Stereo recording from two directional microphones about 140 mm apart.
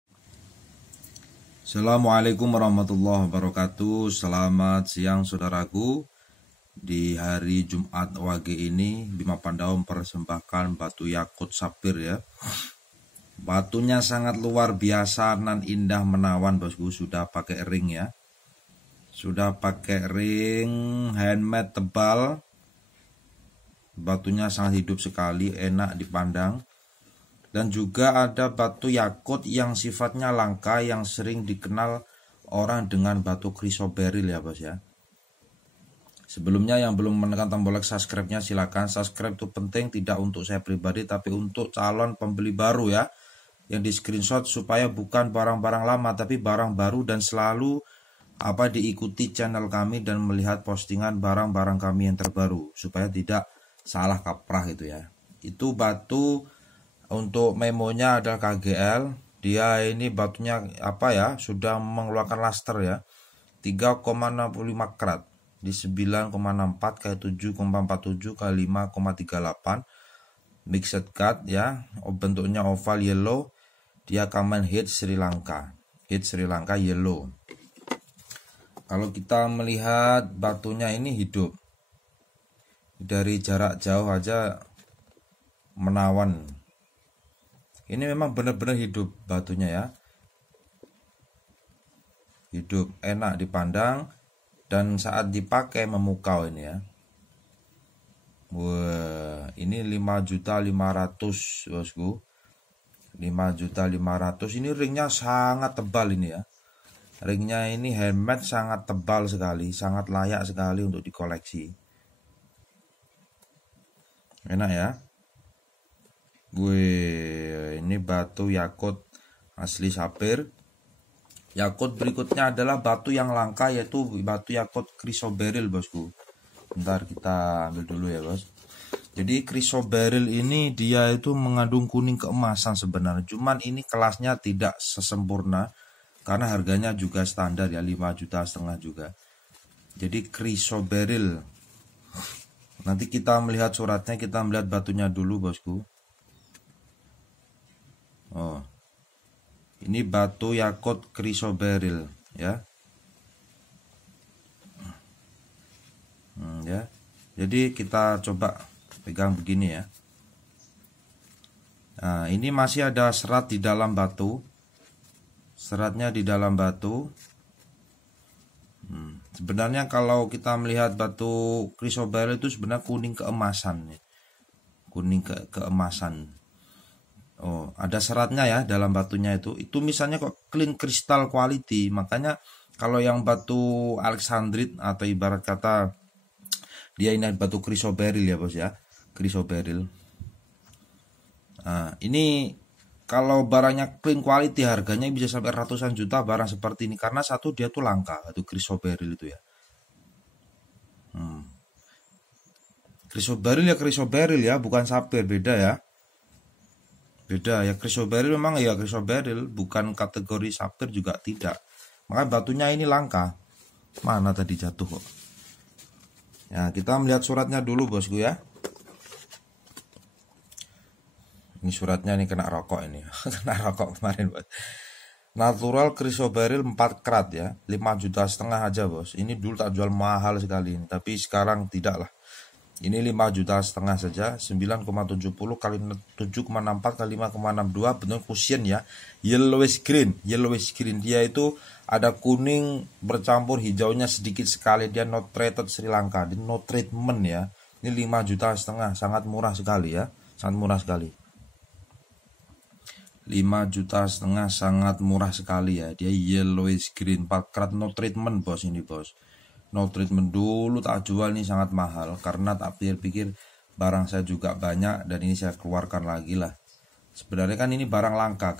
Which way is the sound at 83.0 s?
10° left (ahead or behind).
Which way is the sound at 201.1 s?
5° left (ahead or behind).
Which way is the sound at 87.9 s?
10° left (ahead or behind).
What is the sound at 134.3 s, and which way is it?
Speech, 5° left (ahead or behind).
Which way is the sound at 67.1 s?
10° left (ahead or behind).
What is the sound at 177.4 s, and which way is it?
Speech, 5° left (ahead or behind).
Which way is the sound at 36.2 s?
10° left (ahead or behind).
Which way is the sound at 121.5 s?
10° left (ahead or behind).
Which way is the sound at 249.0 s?
25° left (ahead or behind).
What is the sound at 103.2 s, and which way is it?
Speech, 10° left (ahead or behind).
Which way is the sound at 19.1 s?
10° left (ahead or behind).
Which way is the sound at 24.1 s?
5° left (ahead or behind).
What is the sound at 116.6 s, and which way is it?
Mantra, 10° left (ahead or behind).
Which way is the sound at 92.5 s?
10° left (ahead or behind).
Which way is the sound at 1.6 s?
10° left (ahead or behind).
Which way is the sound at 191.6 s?
Centre (ahead or behind).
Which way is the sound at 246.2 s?
25° left (ahead or behind).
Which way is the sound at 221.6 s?
5° left (ahead or behind).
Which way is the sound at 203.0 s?
Centre (ahead or behind).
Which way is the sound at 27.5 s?
5° left (ahead or behind).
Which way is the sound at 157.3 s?
5° left (ahead or behind).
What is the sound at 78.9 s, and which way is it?
Speech, 10° left (ahead or behind).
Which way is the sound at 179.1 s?
5° left (ahead or behind).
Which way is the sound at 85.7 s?
10° left (ahead or behind).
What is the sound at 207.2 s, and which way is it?
A man's voice, centre (ahead or behind).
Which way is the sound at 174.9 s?
5° left (ahead or behind).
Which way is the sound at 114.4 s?
10° left (ahead or behind).